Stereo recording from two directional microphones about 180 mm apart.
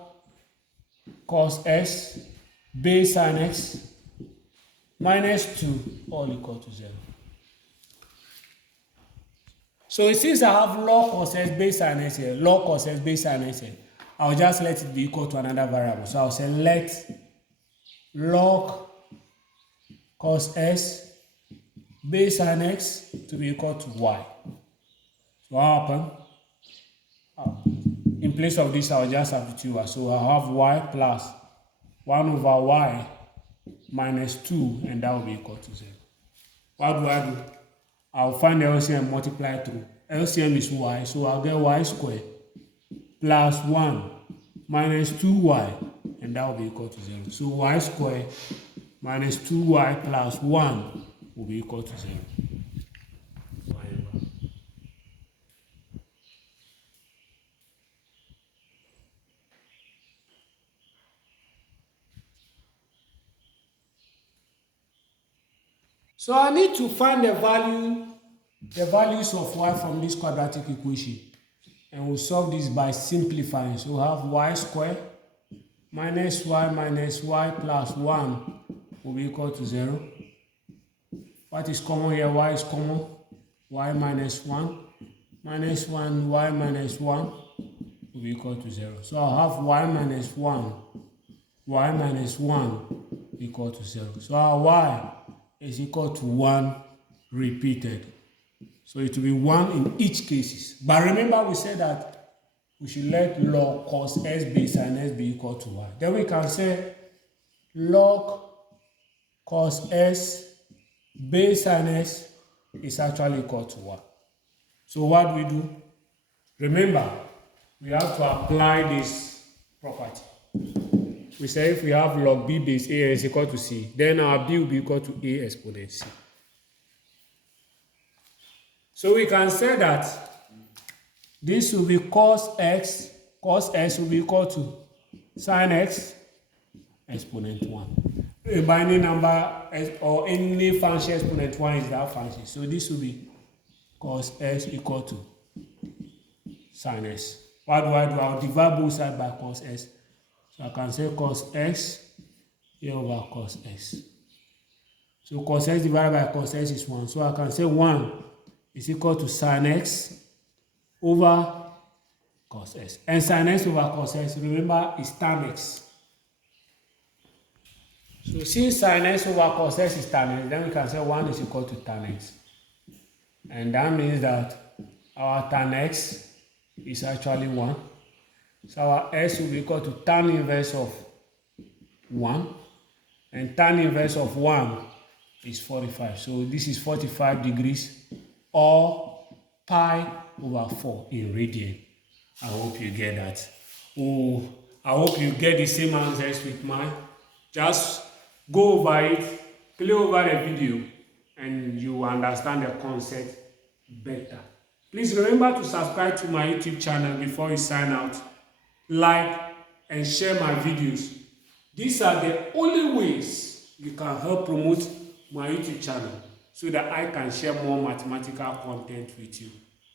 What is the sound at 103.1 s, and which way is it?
A man's voice, 60° left (ahead or behind).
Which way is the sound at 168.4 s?
65° left (ahead or behind).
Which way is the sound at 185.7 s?
60° left (ahead or behind).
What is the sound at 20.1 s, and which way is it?
A man's voice, 50° left (ahead or behind).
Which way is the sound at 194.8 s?
75° left (ahead or behind).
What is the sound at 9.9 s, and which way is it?
A man's voice, 70° left (ahead or behind).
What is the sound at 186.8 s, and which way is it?
Speech, 60° left (ahead or behind).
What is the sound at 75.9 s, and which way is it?
A man's voice, 55° left (ahead or behind).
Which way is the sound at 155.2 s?
55° left (ahead or behind).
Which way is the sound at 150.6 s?
50° left (ahead or behind).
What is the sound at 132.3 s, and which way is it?
Speech, 50° left (ahead or behind).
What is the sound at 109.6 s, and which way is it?
Speech, 50° left (ahead or behind).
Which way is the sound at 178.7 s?
65° left (ahead or behind).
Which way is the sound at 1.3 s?
50° left (ahead or behind).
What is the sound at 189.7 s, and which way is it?
Speech, 55° left (ahead or behind).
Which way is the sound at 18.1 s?
55° left (ahead or behind).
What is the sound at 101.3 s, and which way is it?
A man's voice, 35° left (ahead or behind).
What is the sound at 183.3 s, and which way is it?
A man's voice, 70° left (ahead or behind).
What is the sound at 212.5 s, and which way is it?
Speech, 25° right (ahead or behind).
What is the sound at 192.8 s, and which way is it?
Speech, 90° left.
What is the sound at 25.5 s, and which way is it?
A man's voice, 60° left (ahead or behind).